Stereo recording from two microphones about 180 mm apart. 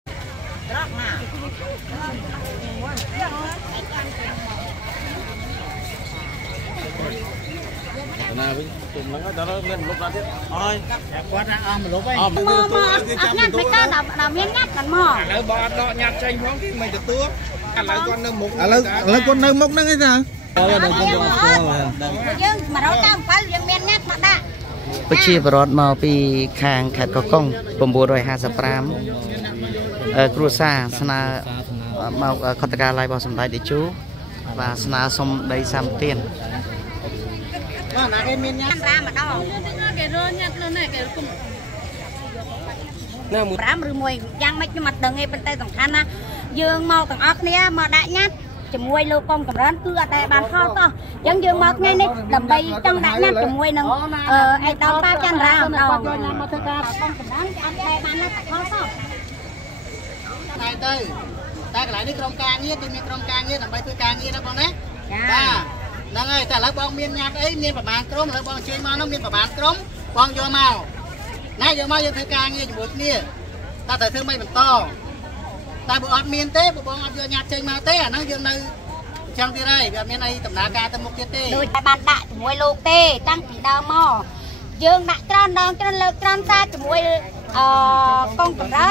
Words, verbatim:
Này với cùng lắm cho nó lên lúc ra tiếp. Ôi, quát ra om lúc ấy. Mò mò, nhặt mấy cái đào đào miếng nhặt cần mò. Lấy bò đọ nhặt tranh phóng thì mày được tước. Lấy con nơ mốc. Lấy lấy con nơ mốc nó cái sao? Mà đâu tao phải riêng miếng nhặt mà đã. Bữa chiều bớt mò pi khang khát có công, bom bùa rồi hai sập ram. Cua sa, sana màu khát cả lại bao sầm lại để chú và sana xong đây sam tiền. Đó là em miên nhát ra mà đâu cái rơ nhát luôn này cái cũng nè một đám rùi mùi giang mấy cái mặt đường ngay bên tay tổng thanh á dương màu tầng óc nè mà đại nhát chỉ mùi lô con cầm rán cứ ở đây bàn kho to chẳng dương màu ngay đấy đầm bay trong đại nhát chỉ mùi nâng ờ ai đâu bao chân ra đâu con cầm rán cái bàn nó kho to này tư ta lại đi trong ca nhé đi miền trong ca nhé đầm bay tôi ca nhé đó con đấy nâng ơi, ta lấy bông miên nhát ấy, miên bà bán trống, lấy bông chơi mau nó miên bà bán trống, bông vô màu, nãy vô mau vô thứ ca nghe buổi kia, ta thấy thứ mấy mình to, ta bộ ọt miên té, bộ bông ọt vô nhát chơi mau té, à nó vô nơi trong kia đây, bây miên này tầm đá ca tầm một kia té, đôi bàn đại mùi lục té, trăng chỉ đào mò, dương đại tròn đòn tròn lợn tròn xa chỉ mùi con cầm đó.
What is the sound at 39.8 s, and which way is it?
Speech, 90° left.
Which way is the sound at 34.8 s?
5° left (ahead or behind).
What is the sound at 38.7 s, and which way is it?
Speech, 30° left (ahead or behind).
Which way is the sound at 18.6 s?
55° right (ahead or behind).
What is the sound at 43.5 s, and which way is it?
Speech, centre (ahead or behind).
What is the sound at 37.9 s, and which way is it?
Speech, 90° left.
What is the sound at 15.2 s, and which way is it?
Speech, 65° left (ahead or behind).